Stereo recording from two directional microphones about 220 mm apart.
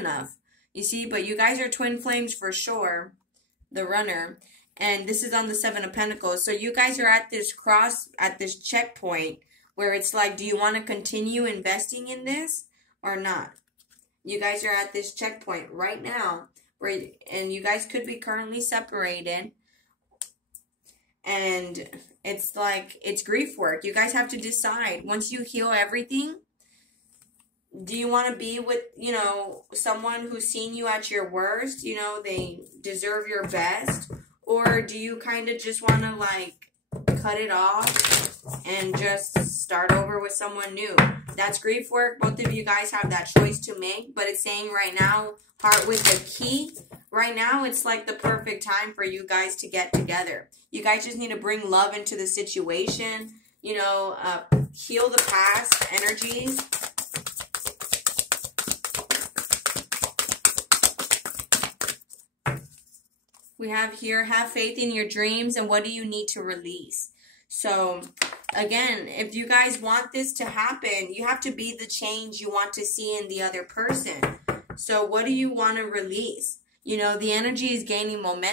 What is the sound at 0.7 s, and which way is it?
A woman's voice, 50° right (ahead or behind).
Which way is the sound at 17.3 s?
45° right (ahead or behind).